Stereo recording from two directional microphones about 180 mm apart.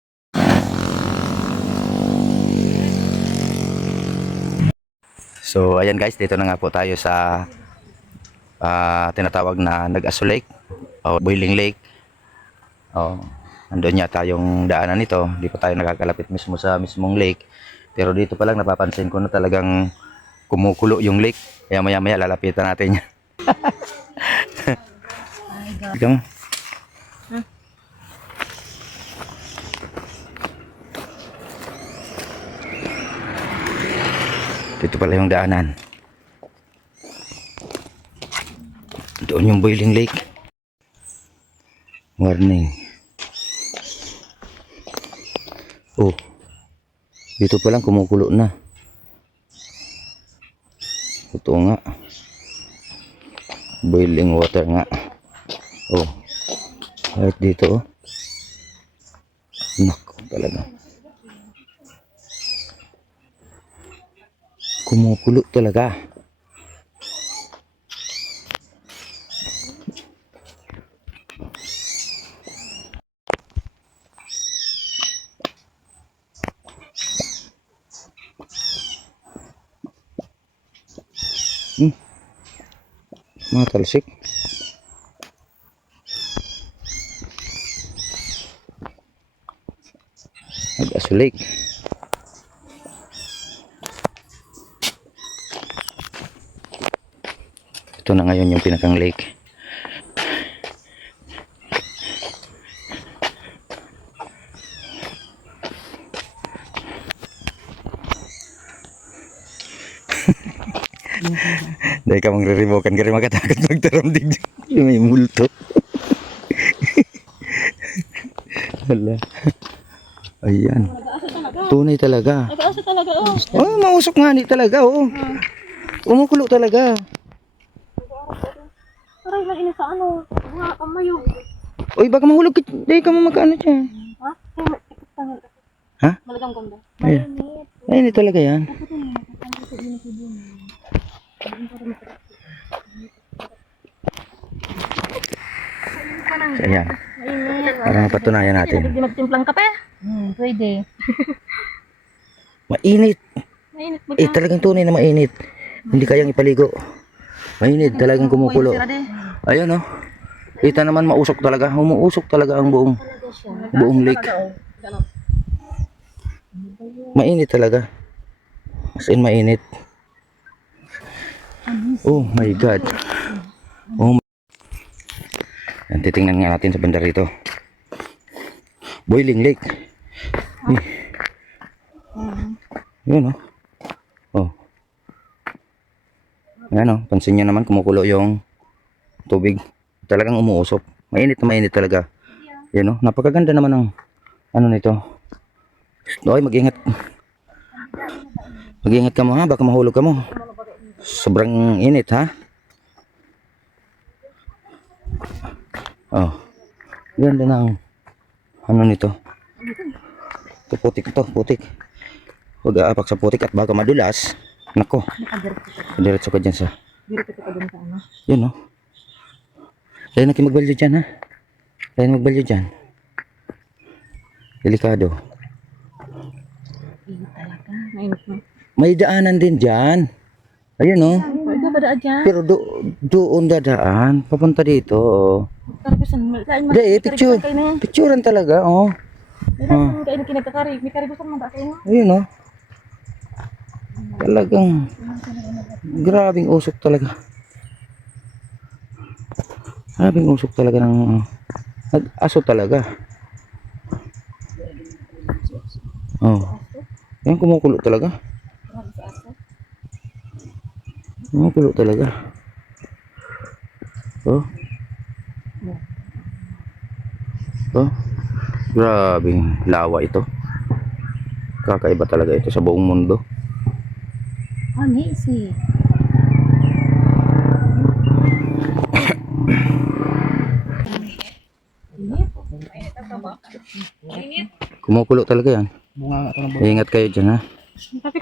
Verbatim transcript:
So ayan guys, dito na nga po tayo sa uh, tinatawag na Nag-Aso Lake o Boiling Lake. Oh, andun yata yung daanan nito. Di pa tayo nakakalapit mismo sa mismong lake. Pero dito pa lang napapansin ko na talagang kumukulo yung lake. Kaya maya maya lalapitan natin yan. Ikaw? Hmm? Dito pala yung daanan. Doon yung Boiling Lake. Warning. Oh. Dito pa lang kumukulo na. Ito nga. Boiling water nga. Oh. Right dito oh. Nako talaga. Kumukulo talaga. Hmm. Mga talsik. Nag-Aso Lake. Ito na ngayon yung pinakang lake. Dahil ka mangriribokan ka rin makatakot magtaramdig dyan. May multo. Wala. Ayan. Tunay talaga. Nag-aso talaga oh. Oh, mausok nga ni talaga oh. Umukulo talaga. Aray lang ina sa ano. Mga kamayo. Uy, baka mahulog ka. Dahil ka mo magkano dyan. Ha? Ha? Malagang ganda. Ayan. Ayan ito talaga yan. So, ayan. Parang patunayan natin. Pwede magtimplang kape? Hmm, pwede. Mainit. Mainit ba? Eh, talagang tunay na mainit. Hindi kayang ipaligo. Mainit, talagang kumukulo. Ayan oh. Kita naman mausok talaga. Umuusok talaga ang buong buong lake. Mainit talaga. As in mainit. Oh my God. Oh my. Yan, titingnan nga natin sa banda rito. Boiling Lake. Eh. Yun oh. Oh. Ayan o, pansin nyo naman kumukulo yung tubig. Talagang umuusok. Mainit na mainit talaga. Yan o, napakaganda naman ng ano nito. Oy, mag-ingat. Mag-ingat ka mo ha, baka mahulog ka mo. Sobrang init ha. Oh. Ganda ng ano nito. Ito putik ito, putik. Huwag aapak sa putik at baka madulas. Nako. Diretso ka dyan sa. Diretso ka dyan sa ano? Yun o. Dahil natin magbalyo dyan ha. Dahil magbalyo dyan. Delikado. May daanan din dyan. Ayun o. Pero do, doon dadaan. Papunta dito o. Dahil picture. Picturean talaga o. Ayun o. Talagang grabing usok talaga. Grabing usok talaga ng nag-aso talaga. Oh. Yan kumukulo talaga. Kumukulo talaga. Oh. Oh. Grabing lawa ito. Kakaiba talaga ito sa buong mundo. Amazing. Kumukulo talaga yan. Ingat kayo dyan ha.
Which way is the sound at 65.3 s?
5° right (ahead or behind).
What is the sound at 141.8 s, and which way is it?
Wild animals, centre (ahead or behind).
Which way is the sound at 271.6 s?
Centre (ahead or behind).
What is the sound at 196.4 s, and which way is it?
Speech, 15° right (ahead or behind).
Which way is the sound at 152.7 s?
15° right (ahead or behind).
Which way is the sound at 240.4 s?
5° right (ahead or behind).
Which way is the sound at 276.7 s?
40° left (ahead or behind).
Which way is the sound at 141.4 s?
10° left (ahead or behind).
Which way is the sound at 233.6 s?
15° right (ahead or behind).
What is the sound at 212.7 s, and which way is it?
Speech, 20° right (ahead or behind).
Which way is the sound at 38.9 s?
15° left (ahead or behind).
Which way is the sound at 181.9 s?
Centre (ahead or behind).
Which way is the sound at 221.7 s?
Centre (ahead or behind).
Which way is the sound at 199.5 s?
25° right (ahead or behind).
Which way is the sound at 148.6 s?
50° right (ahead or behind).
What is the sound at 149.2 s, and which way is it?
Speech, 35° right (ahead or behind).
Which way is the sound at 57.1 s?
20° right (ahead or behind).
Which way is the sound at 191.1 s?
Centre (ahead or behind).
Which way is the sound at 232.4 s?
45° right (ahead or behind).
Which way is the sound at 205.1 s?
Centre (ahead or behind).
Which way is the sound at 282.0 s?
Centre (ahead or behind).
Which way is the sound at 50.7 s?
Centre (ahead or behind).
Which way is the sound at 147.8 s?
20° right (ahead or behind).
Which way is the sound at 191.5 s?
15° right (ahead or behind).